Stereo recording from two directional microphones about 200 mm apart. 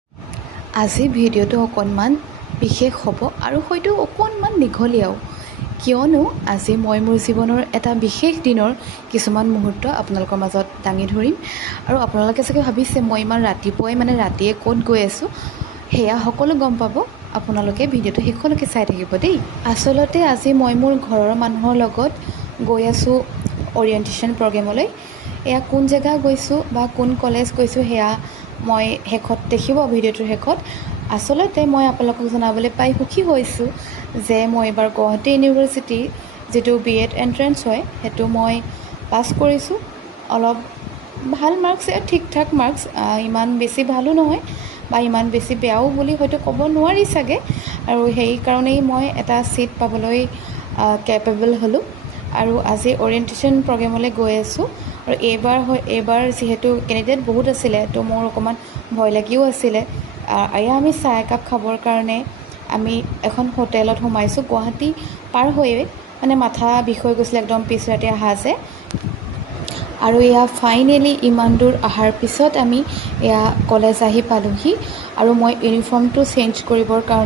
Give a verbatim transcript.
আজি ভিডিঅ'টো অকণমান বিশেষ হ'ব আৰু হয়তো অকণমান দীঘলীয়াও, কিয়নো আজি মই মোৰ জীৱনৰ এটা বিশেষ দিনৰ কিছুমান মুহূৰ্ত আপোনালোকৰ মাজত দাঙি ধৰিম। আৰু আপোনালোকে চাগে ভাবিছে মই ইমান ৰাতিপুৱাই মানে ৰাতিয়ে ক'ত গৈ আছোঁ, সেয়া সকলো গম পাব। আপোনালোকে ভিডিঅ'টো শেষলৈকে চাই থাকিব দেই। আচলতে আজি মই মোৰ ঘৰৰ মানুহৰ লগত গৈ আছোঁ অৰিয়েণ্টেশ্যন প্ৰগ্ৰেমলৈ। এয়া কোন জেগা গৈছোঁ বা কোন কলেজ গৈছোঁ সেয়া মই শেষত দেখিব, ভিডিঅ'টোৰ শেষত। আচলতে মই আপোনালোকক জনাবলৈ পাই সুখী হৈছোঁ যে মই এইবাৰ গুৱাহাটী ইউনিভাৰ্চিটি যিটো বি এড এণ্ট্ৰেঞ্চ হয় সেইটো মই পাছ কৰিছোঁ। অলপ ভাল মাৰ্কছ, ঠিক ঠাক মাৰ্কছ, ইমান বেছি ভালো নহয় বা ইমান বেছি বেয়াও বুলি হয়তো ক'ব নোৱাৰি চাগে। আৰু সেইকাৰণেই মই এটা ছিট পাবলৈ কেপেবল হ'লোঁ। আৰু আজি অৰিয়েণ্টেশ্যন প্ৰগ্ৰেমলৈ গৈ আছোঁ। আৰু এইবাৰ হয় এইবাৰ যিহেতু কেণ্ডিডেট বহুত আছিলে, তো মোৰ অকণমান ভয় লাগিও আছিলে। এয়া আমি চাহ একাপ খাবৰ কাৰণে আমি এখন হোটেলত সোমাইছোঁ। গুৱাহাটী পাৰ হৈয়ে মানে মাথা বিষ হৈ গৈছিলে একদম পিছ ৰাতি অহা যে। আৰু এয়া ফাইনেলি ইমান দূৰ অহাৰ পিছত আমি এয়া কলেজ আহি পালোঁহি। আৰু মই ইউনিফৰ্মটো চেঞ্জ কৰিবৰ কাৰণে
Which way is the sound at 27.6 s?
35° right (ahead or behind).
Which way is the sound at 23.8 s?
35° right (ahead or behind).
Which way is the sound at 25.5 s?
40° right (ahead or behind).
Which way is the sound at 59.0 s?
35° right (ahead or behind).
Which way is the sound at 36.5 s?
35° right (ahead or behind).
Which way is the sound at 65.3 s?
35° right (ahead or behind).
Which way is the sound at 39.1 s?
35° right (ahead or behind).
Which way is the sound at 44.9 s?
35° right (ahead or behind).